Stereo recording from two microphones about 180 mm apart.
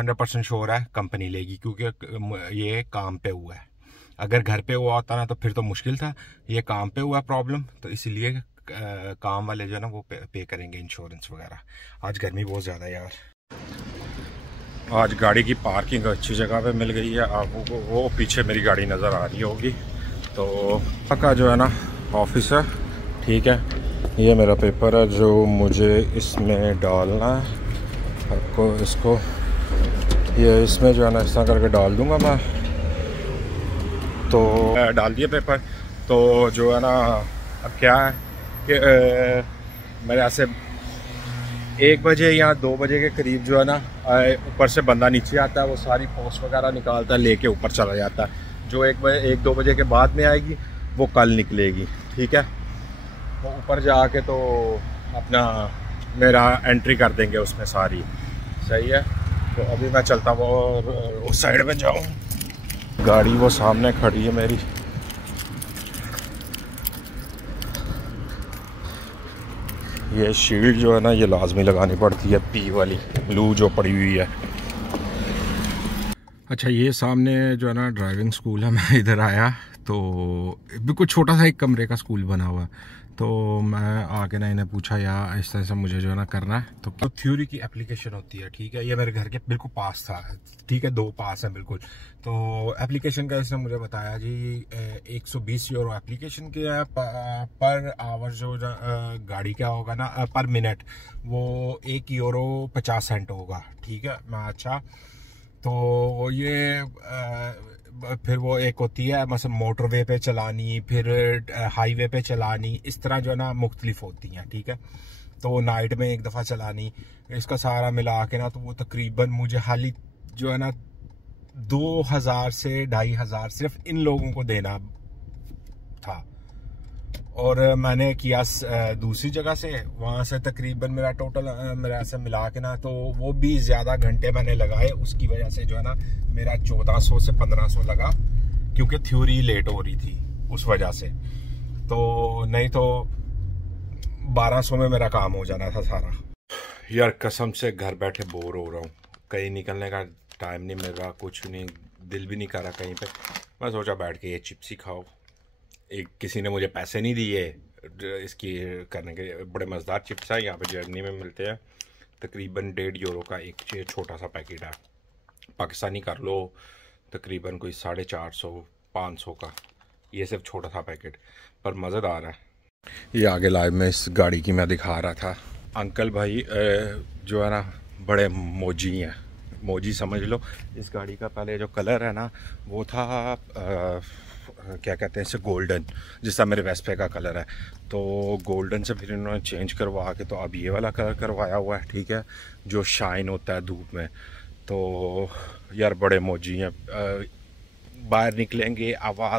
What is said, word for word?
Hundred percent sure है company लेगी, क्योंकि ये काम पे हुआ है। अगर घर पे हुआ होता ना तो फिर तो मुश्किल था, ये काम पे हुआ प्रॉब्लम, तो इसीलिए काम वाले जो है ना वो पे, पे करेंगे इंश्योरेंस वगैरह। आज गर्मी बहुत ज़्यादा है यार। आज गाड़ी की पार्किंग अच्छी जगह पे मिल गई है। आपको वो पीछे मेरी गाड़ी नज़र आ रही होगी। तो का जो है ना ऑफिस है, ठीक है, ये मेरा पेपर है जो मुझे इसमें डालना है। आपको इसको ये इसमें जो है ना इस तरह करके डाल दूँगा मैं। तो डाल दिया पेपर। तो जो है ना अब क्या है कि मेरे ऐसे एक बजे या दो बजे के करीब जो है ना ऊपर से बंदा नीचे आता है, वो सारी पोस्ट वगैरह निकालता है, लेके ऊपर चला जाता है। जो एक बजे एक दो बजे के बाद में आएगी वो कल निकलेगी, ठीक है। तो ऊपर जाके तो अपना मेरा एंट्री कर देंगे उसमें सारी, सही है। तो अभी मैं चलता हूँ और उस साइड में जाऊँ। गाड़ी वो सामने खड़ी है मेरी। ये शील्ड जो है ना ये लाजमी लगानी पड़ती है, पी वाली ब्लू जो पड़ी हुई है। अच्छा, ये सामने जो है ना ड्राइविंग स्कूल है। मैं इधर आया तो बिल्कुल छोटा सा एक कमरे का स्कूल बना हुआ, तो मैं आके ना इन्हें पूछा यार इस तरह से मुझे जो है ना करना है। तो क्या थ्योरी की एप्लीकेशन होती है, ठीक है। ये मेरे घर के बिल्कुल पास था, ठीक है, दो पास है बिल्कुल। तो एप्लीकेशन का इसने मुझे बताया जी एक सौ बीस यूरो एप्लीकेशन के है, पर आवर जो गाड़ी का होगा ना पर मिनट वो एक यूरो पचास सेंट होगा, ठीक है। मैं अच्छा, तो ये आ, फिर वो एक होती है मतलब मोटरवे पे चलानी, फिर हाईवे पे चलानी, इस तरह जो है ना मुख्तलिफ होती हैं, ठीक है। तो नाइट में एक दफ़ा चलानी, इसका सारा मिला के ना तो वो तकरीबन मुझे हाली जो है ना दो हज़ार से ढाई हज़ार सिर्फ इन लोगों को देना था। और मैंने किया दूसरी जगह से, वहाँ से तकरीबन मेरा टोटल मेरा ऐसे मिला के ना तो वो भी ज़्यादा घंटे मैंने लगाए, उसकी वजह से जो है ना मेरा चौदह सौ से पंद्रह सौ लगा, क्योंकि थ्योरी लेट हो रही थी उस वजह से। तो नहीं तो बारह सौ में मेरा काम हो जाना था सारा। यार कसम से घर बैठे बोर हो रहा हूँ, कहीं निकलने का टाइम नहीं मिल रहा, कुछ नहीं, दिल भी नहीं कर रहा कहीं पे। मैं सोचा बैठ के ये चिप्स ही खाओ। एक किसी ने मुझे पैसे नहीं दिए इसकी करने के, बड़े मज़ेदार चिप्स हैं, यहाँ पे जर्नी में मिलते हैं। तकरीबन डेढ़ यूरो का एक छोटा सा पैकेट है, पाकिस्तानी कर लो तकरीबन कोई साढ़े चार सौ पाँच सौ का, ये सिर्फ छोटा सा पैकेट, पर मज़ेदार है। ये आगे लाइव में इस गाड़ी की मैं दिखा रहा था। अंकल भाई जो है ना बड़े मोजी हैं, मोजी समझ लो। इस गाड़ी का पहले जो कलर है ना वो था आ, क्या कहते हैं इसे, गोल्डन, जिसका मेरे वेस्पे का कलर है। तो गोल्डन से फिर इन्होंने चेंज करवा के तो अब ये वाला कलर करवाया हुआ है, ठीक है, जो शाइन होता है धूप में। तो यार बड़े मोजी हैं, बाहर निकलेंगे आवाज़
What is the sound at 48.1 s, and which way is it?
Speech, 25° left (ahead or behind).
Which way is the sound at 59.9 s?
15° left (ahead or behind).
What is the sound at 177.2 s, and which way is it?
Speech, 5° left (ahead or behind).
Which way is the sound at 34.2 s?
5° left (ahead or behind).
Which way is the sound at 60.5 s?
30° left (ahead or behind).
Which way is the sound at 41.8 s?
5° left (ahead or behind).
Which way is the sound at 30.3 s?
20° left (ahead or behind).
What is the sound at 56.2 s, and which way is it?
Speech, 15° left (ahead or behind).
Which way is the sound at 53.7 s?
25° left (ahead or behind).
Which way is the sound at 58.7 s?
25° left (ahead or behind).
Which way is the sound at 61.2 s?
15° left (ahead or behind).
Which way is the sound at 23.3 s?
30° left (ahead or behind).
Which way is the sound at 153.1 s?
20° left (ahead or behind).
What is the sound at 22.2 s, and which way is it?
Speech, 10° left (ahead or behind).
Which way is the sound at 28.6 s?
30° left (ahead or behind).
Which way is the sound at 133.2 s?
15° left (ahead or behind).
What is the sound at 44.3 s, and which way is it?
Speech, 5° left (ahead or behind).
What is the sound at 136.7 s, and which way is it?
A man's voice, 10° left (ahead or behind).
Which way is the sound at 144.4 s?
10° left (ahead or behind).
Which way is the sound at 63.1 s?
15° left (ahead or behind).